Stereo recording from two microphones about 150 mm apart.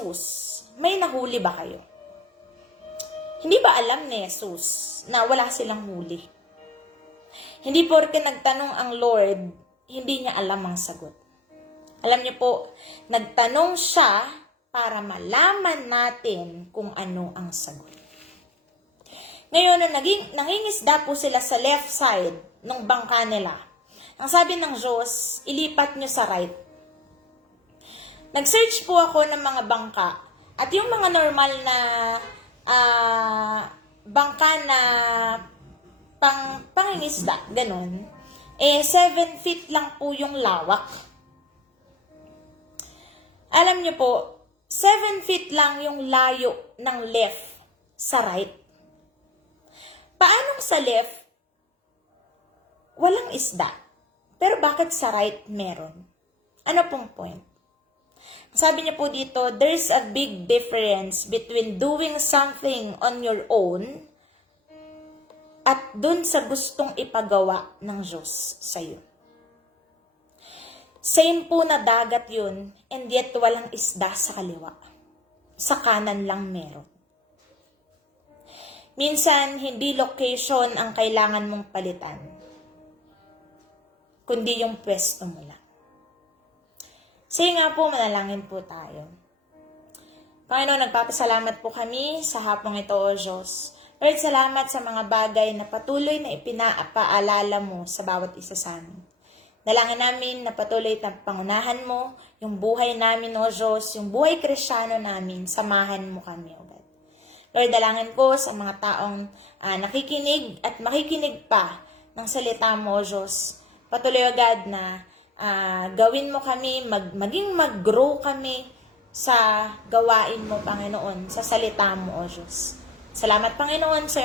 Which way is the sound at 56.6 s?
45° right (ahead or behind).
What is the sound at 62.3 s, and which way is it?
A woman's voice, 40° right (ahead or behind).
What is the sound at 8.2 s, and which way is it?
A woman's voice, 45° right (ahead or behind).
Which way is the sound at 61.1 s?
40° right (ahead or behind).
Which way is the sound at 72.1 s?
45° left (ahead or behind).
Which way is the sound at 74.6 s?
45° right (ahead or behind).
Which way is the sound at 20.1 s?
45° right (ahead or behind).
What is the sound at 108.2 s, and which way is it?
A woman's voice, 45° right (ahead or behind).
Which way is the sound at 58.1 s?
45° right (ahead or behind).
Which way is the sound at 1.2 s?
45° right (ahead or behind).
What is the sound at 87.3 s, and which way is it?
A woman's voice, 45° right (ahead or behind).